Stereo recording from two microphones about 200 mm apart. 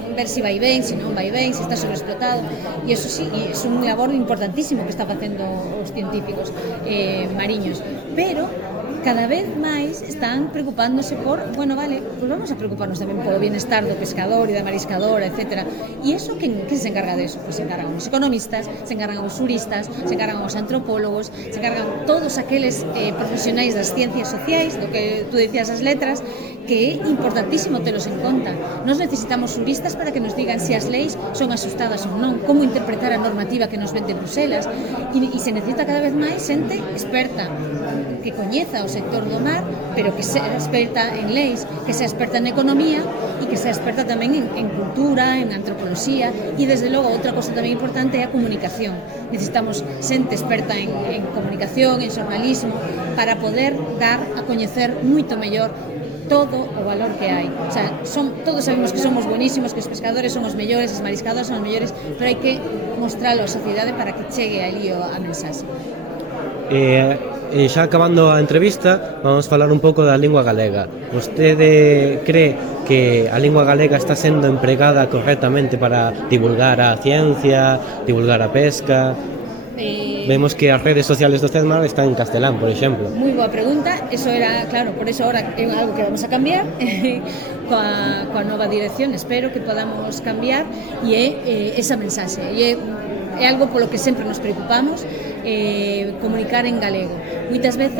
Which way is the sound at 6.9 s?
55° right (ahead or behind).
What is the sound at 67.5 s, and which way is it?
A man's voice, 55° right (ahead or behind).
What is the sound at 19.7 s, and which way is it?
A woman's voice, 55° right (ahead or behind).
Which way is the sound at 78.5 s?
40° right (ahead or behind).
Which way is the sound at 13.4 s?
50° right (ahead or behind).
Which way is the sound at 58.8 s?
50° right (ahead or behind).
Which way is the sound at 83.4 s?
45° right (ahead or behind).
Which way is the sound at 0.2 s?
50° right (ahead or behind).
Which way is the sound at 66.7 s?
40° right (ahead or behind).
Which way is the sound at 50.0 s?
55° right (ahead or behind).